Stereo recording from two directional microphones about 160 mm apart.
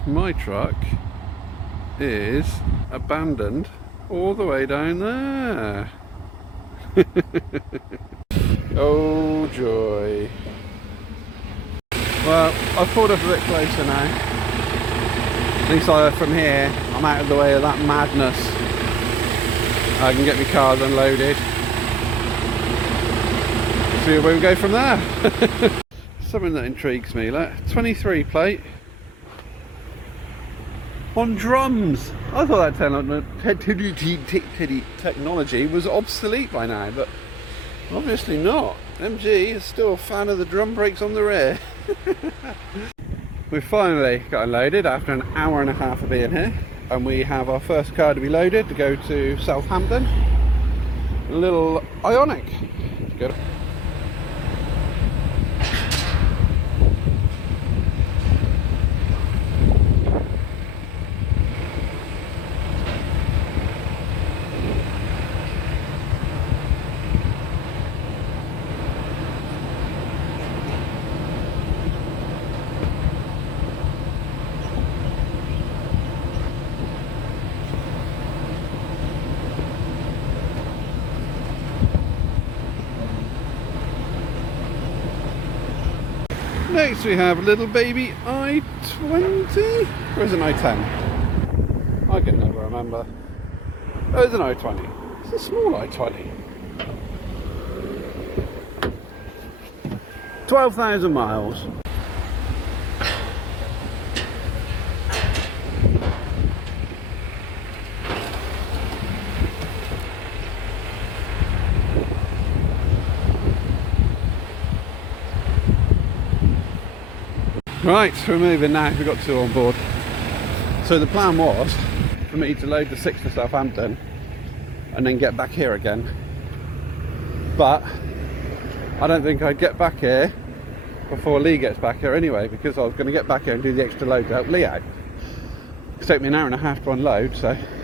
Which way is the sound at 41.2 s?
20° right (ahead or behind).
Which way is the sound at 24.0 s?
10° right (ahead or behind).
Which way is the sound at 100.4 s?
15° right (ahead or behind).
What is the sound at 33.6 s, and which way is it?
Speech, 10° right (ahead or behind).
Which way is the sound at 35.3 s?
30° right (ahead or behind).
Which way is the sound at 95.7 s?
10° right (ahead or behind).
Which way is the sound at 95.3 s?
20° right (ahead or behind).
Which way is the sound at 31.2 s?
Centre (ahead or behind).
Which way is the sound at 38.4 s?
30° right (ahead or behind).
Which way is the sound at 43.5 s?
5° right (ahead or behind).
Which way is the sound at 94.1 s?
5° right (ahead or behind).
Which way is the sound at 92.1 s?
10° right (ahead or behind).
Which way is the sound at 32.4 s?
15° right (ahead or behind).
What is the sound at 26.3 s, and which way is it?
Speech, centre (ahead or behind).